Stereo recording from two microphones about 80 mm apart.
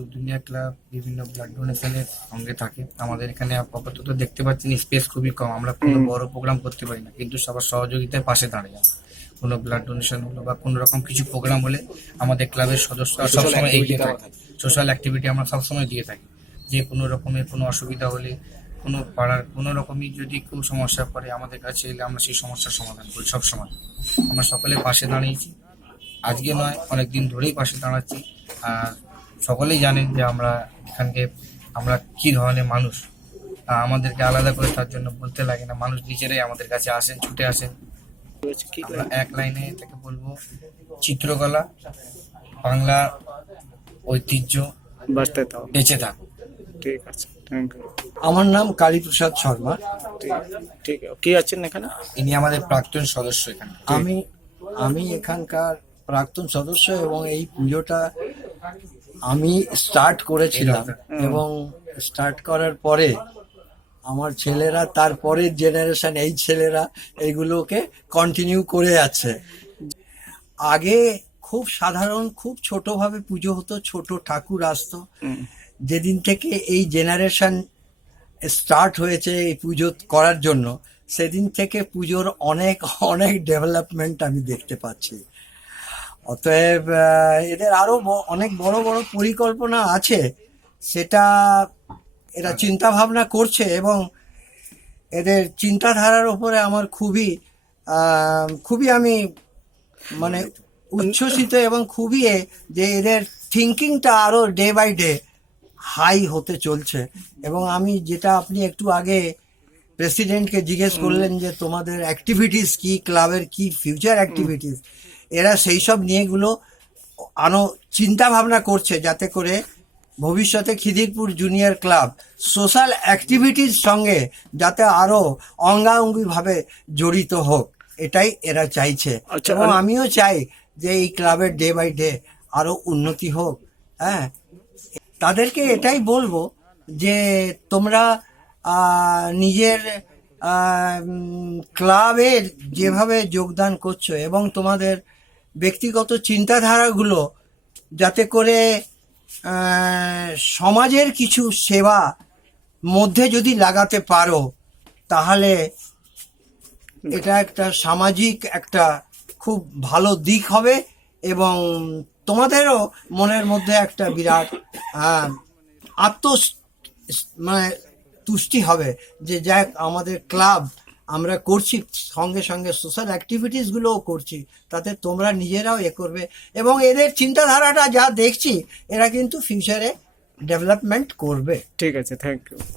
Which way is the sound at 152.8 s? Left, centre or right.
Left.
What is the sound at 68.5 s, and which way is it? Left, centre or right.
Speech, left.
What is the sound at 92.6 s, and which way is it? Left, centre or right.
Speech, left.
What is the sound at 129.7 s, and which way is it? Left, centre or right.
A man's voice, left.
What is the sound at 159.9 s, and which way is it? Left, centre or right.
A man's voice, left.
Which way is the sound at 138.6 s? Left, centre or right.
Left.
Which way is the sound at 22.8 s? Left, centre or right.
Left.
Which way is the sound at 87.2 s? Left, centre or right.
Left.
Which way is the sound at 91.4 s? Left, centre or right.
Left.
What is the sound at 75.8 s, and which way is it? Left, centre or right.
Speech, left.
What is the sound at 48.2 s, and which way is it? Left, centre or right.
Speech, left.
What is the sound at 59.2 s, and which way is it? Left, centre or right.
Speech, left.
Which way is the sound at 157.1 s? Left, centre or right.
Left.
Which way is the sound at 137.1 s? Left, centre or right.
Left.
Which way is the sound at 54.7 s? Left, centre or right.
Left.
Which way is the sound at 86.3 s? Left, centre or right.
Left.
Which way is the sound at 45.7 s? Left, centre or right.
Left.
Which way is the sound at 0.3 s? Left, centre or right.
Left.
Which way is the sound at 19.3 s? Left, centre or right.
Left.